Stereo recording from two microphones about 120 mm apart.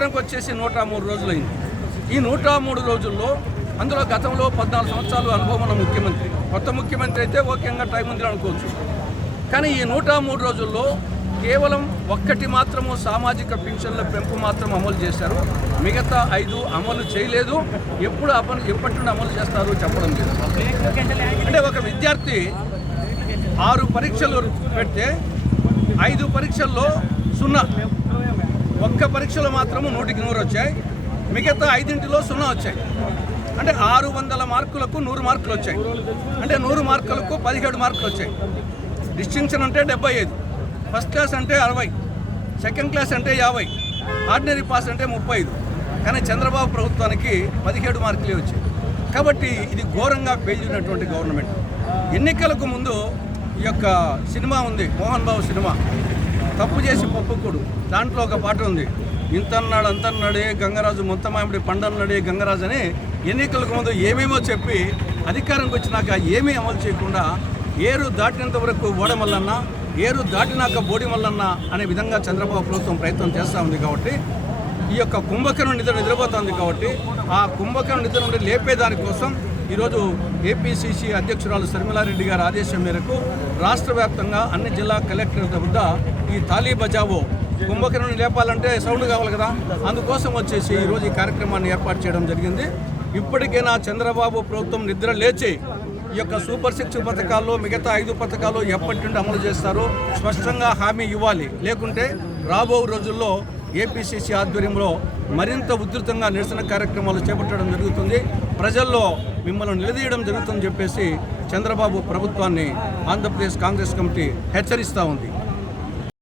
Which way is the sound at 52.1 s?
5° left (ahead or behind).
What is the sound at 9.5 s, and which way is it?
Speech, centre (ahead or behind).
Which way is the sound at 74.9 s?
Centre (ahead or behind).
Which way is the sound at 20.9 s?
15° left (ahead or behind).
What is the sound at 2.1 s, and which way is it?
Speech, centre (ahead or behind).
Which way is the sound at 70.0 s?
Centre (ahead or behind).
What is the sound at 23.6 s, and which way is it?
Speech, 5° left (ahead or behind).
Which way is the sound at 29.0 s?
Centre (ahead or behind).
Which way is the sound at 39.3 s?
5° left (ahead or behind).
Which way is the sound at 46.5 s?
Centre (ahead or behind).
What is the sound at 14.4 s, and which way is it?
Speech, 5° left (ahead or behind).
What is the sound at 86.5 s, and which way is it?
Speech, centre (ahead or behind).